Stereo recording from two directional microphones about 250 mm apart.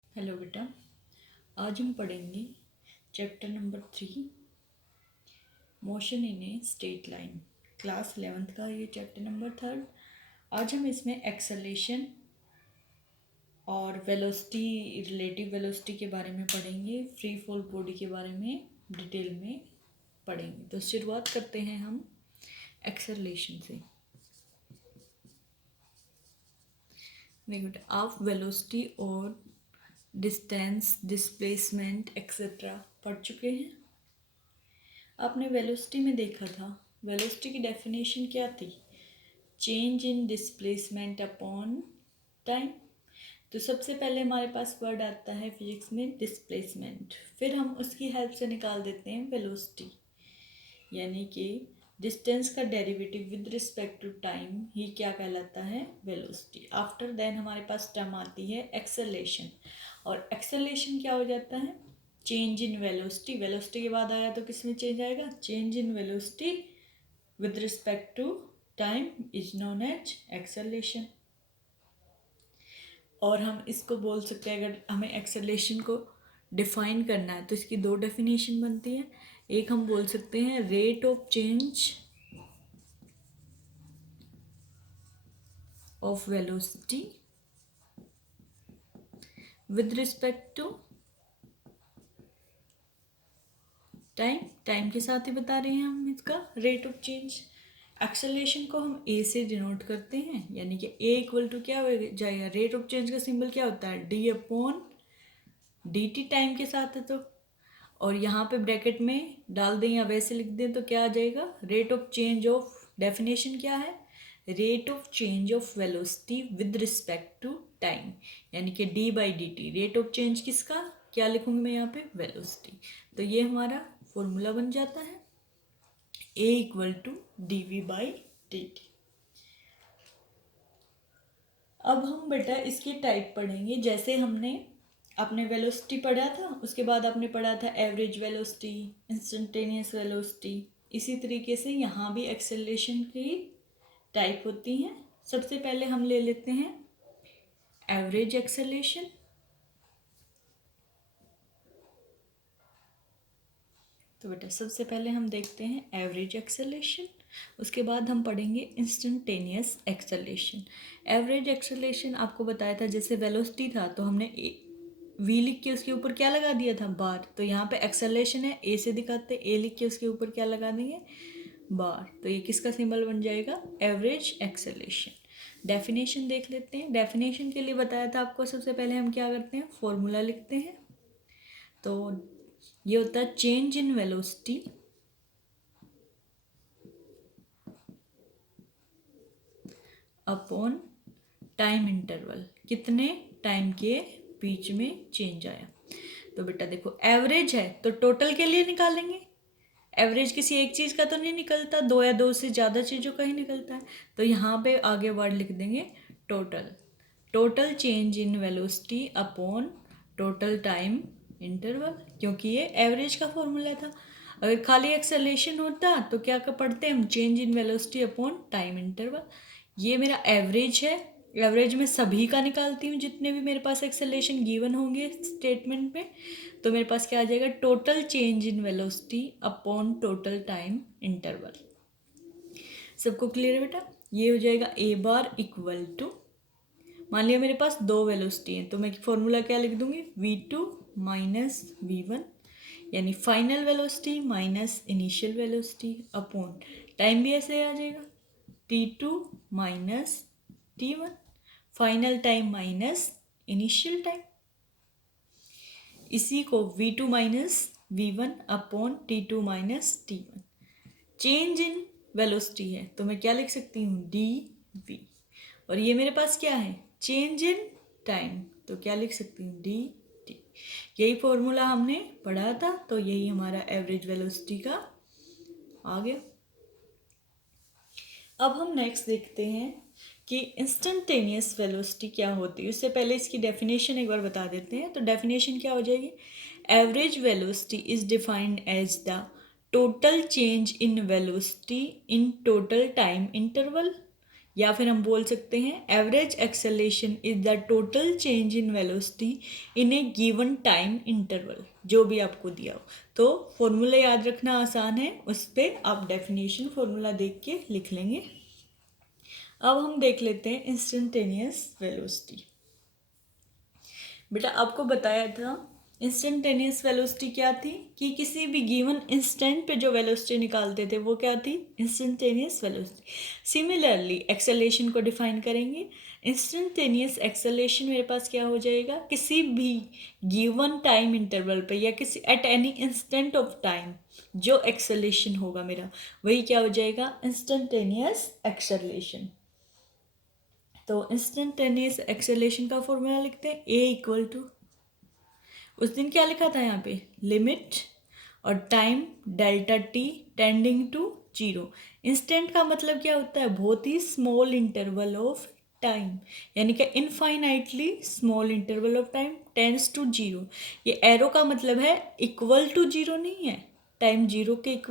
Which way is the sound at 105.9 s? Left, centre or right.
Right.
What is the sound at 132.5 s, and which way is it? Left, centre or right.
A woman's voice, centre.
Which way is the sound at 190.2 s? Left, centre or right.
Right.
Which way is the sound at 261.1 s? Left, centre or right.
Right.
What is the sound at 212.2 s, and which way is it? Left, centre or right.
Speech, right.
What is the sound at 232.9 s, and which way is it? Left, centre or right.
A woman's voice, right.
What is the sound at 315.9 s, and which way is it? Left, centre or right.
A woman's voice, centre.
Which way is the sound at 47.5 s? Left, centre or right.
Right.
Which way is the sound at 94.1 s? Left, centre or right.
Right.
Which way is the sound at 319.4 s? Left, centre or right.
Right.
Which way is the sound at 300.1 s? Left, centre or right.
Right.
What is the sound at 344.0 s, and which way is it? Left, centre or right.
Speech, right.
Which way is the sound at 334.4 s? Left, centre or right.
Right.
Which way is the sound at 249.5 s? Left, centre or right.
Right.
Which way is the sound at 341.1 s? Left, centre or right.
Right.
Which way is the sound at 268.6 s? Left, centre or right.
Right.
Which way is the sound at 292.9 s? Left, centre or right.
Right.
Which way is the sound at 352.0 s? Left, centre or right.
Right.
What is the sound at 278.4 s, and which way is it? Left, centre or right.
A woman's voice, centre.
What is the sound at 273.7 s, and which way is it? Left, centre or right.
A woman's voice, right.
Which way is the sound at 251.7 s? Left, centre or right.
Right.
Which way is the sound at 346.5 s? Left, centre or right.
Right.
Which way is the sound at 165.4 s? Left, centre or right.
Right.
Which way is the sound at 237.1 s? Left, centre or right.
Right.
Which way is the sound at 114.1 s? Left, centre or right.
Right.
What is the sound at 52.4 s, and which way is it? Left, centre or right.
Speech, right.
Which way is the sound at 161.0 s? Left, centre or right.
Right.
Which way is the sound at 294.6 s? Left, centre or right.
Right.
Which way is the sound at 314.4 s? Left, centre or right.
Centre.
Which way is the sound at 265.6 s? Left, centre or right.
Right.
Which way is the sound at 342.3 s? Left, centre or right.
Right.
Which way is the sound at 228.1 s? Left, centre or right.
Right.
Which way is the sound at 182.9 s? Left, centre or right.
Right.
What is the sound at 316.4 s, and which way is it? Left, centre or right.
A woman's voice, right.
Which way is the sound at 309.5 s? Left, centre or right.
Right.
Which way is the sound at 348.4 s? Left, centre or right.
Right.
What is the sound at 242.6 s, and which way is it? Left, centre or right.
A woman's voice, right.